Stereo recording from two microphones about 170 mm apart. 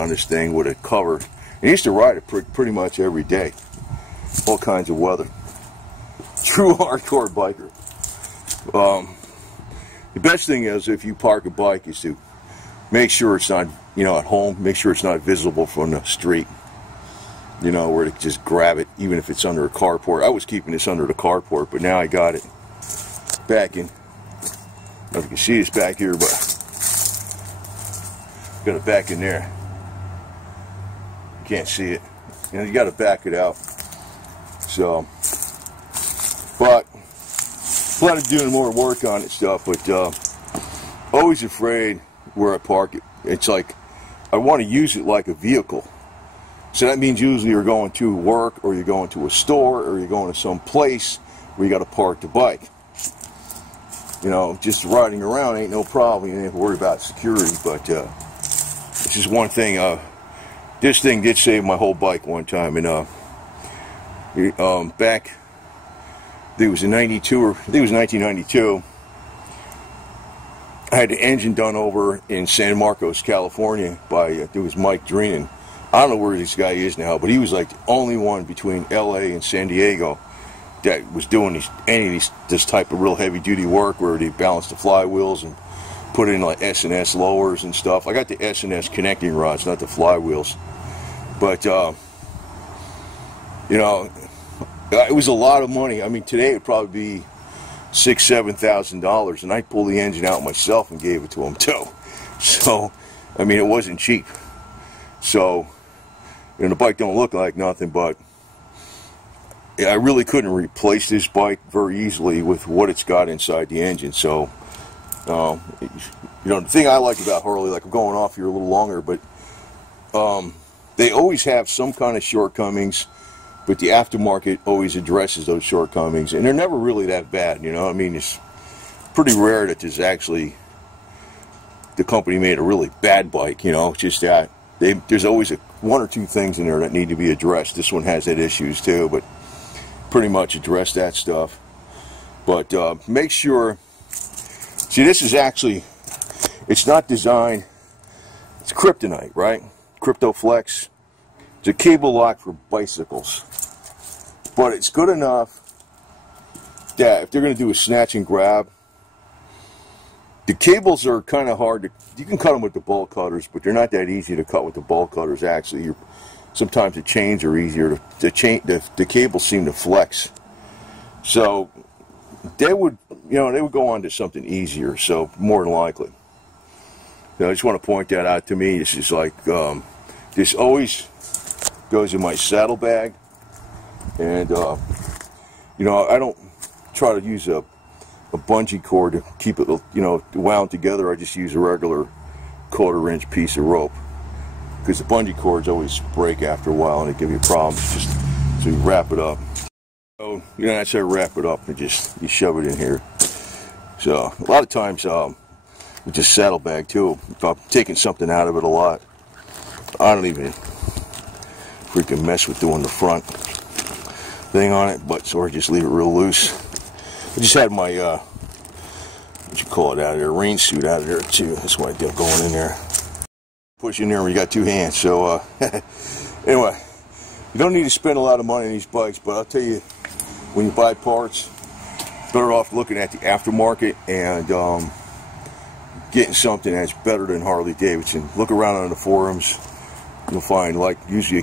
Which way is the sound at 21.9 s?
10° left (ahead or behind).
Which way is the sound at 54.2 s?
20° left (ahead or behind).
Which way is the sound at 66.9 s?
20° left (ahead or behind).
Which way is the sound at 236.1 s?
20° left (ahead or behind).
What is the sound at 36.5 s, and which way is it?
Speech, 20° right (ahead or behind).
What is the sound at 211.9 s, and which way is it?
Speech, 15° left (ahead or behind).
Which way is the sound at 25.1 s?
10° right (ahead or behind).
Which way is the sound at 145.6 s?
Centre (ahead or behind).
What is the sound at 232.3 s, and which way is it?
Speech, 10° left (ahead or behind).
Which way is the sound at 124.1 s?
25° left (ahead or behind).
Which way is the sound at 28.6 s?
Centre (ahead or behind).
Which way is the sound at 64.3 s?
15° left (ahead or behind).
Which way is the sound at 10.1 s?
15° left (ahead or behind).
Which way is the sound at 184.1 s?
15° right (ahead or behind).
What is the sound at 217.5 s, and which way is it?
Speech, 25° left (ahead or behind).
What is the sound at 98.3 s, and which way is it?
Speech, 10° left (ahead or behind).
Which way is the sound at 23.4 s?
20° right (ahead or behind).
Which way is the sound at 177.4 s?
10° left (ahead or behind).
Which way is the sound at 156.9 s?
20° left (ahead or behind).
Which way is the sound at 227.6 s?
15° left (ahead or behind).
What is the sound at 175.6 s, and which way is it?
Speech, 10° left (ahead or behind).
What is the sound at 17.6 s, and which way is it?
Speech, 25° left (ahead or behind).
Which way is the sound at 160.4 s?
20° left (ahead or behind).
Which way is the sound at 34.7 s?
25° right (ahead or behind).